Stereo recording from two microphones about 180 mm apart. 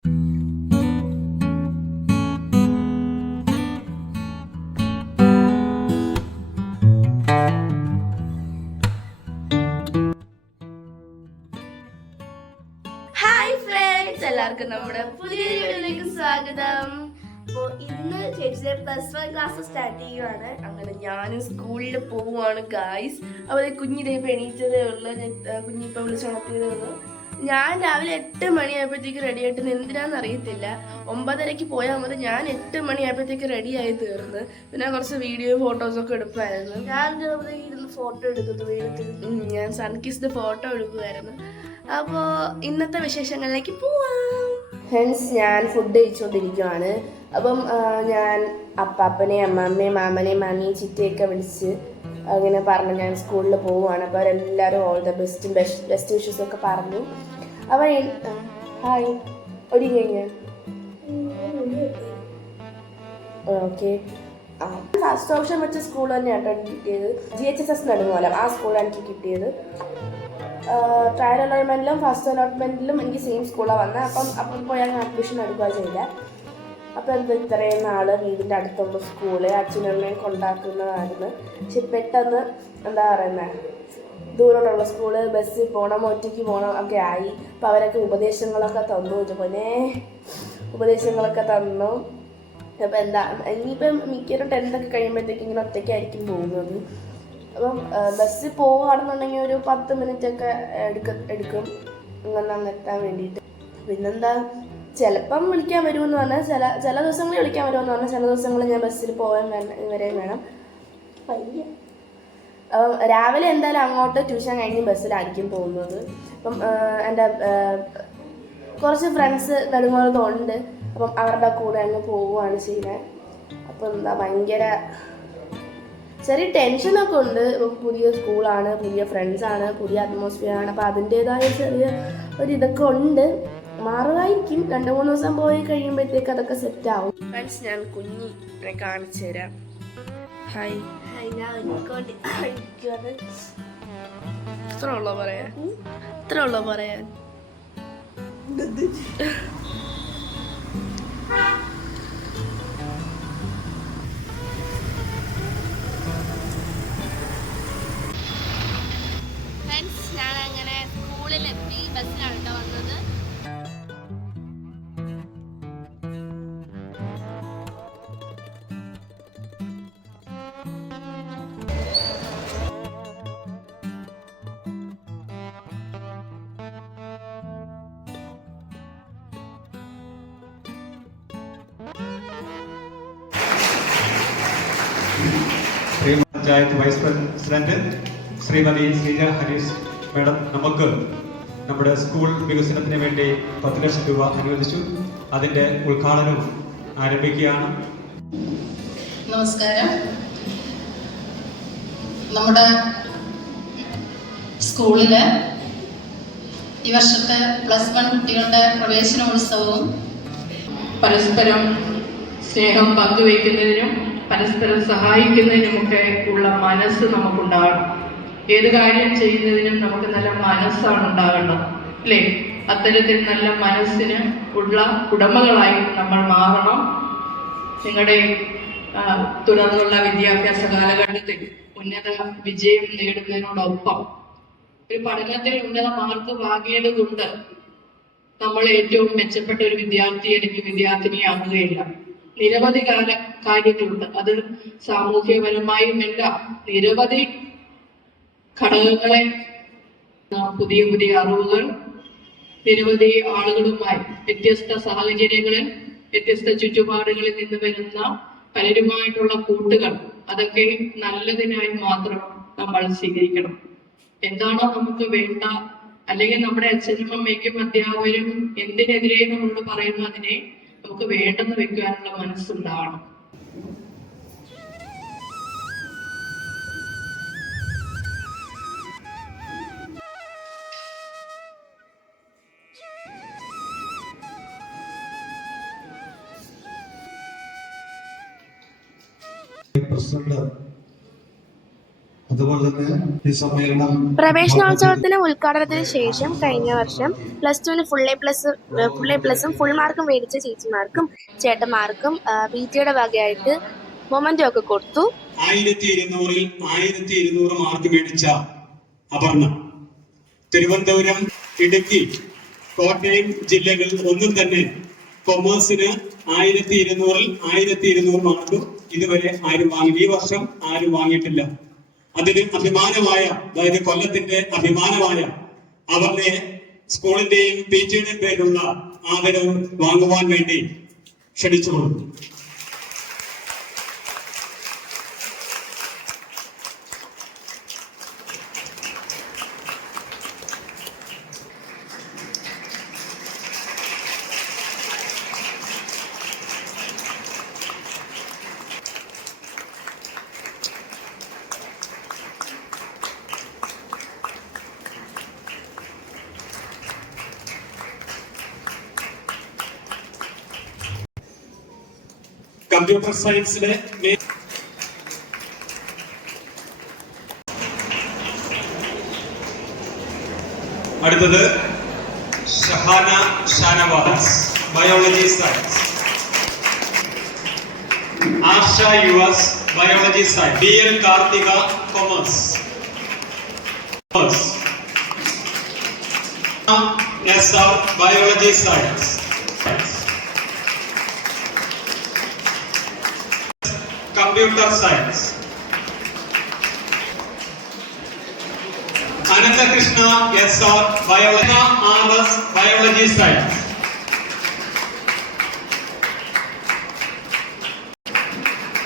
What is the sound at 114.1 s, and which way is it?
A woman's voice, 10° left (ahead or behind).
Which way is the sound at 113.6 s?
10° left (ahead or behind).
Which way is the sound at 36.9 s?
15° left (ahead or behind).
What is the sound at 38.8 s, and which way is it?
A woman's voice, centre (ahead or behind).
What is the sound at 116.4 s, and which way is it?
A woman's voice, 10° left (ahead or behind).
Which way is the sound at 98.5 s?
5° left (ahead or behind).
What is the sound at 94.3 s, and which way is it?
A woman's voice, 10° left (ahead or behind).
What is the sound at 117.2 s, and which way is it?
Speech, centre (ahead or behind).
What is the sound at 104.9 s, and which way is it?
A woman's voice, 5° left (ahead or behind).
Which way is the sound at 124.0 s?
5° left (ahead or behind).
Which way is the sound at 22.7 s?
Centre (ahead or behind).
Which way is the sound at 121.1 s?
10° left (ahead or behind).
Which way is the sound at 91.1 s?
5° left (ahead or behind).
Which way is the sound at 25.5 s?
Centre (ahead or behind).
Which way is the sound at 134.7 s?
5° left (ahead or behind).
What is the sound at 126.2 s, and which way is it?
Speech, 5° left (ahead or behind).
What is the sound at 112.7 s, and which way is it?
A woman's voice, 10° left (ahead or behind).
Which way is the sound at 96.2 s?
Centre (ahead or behind).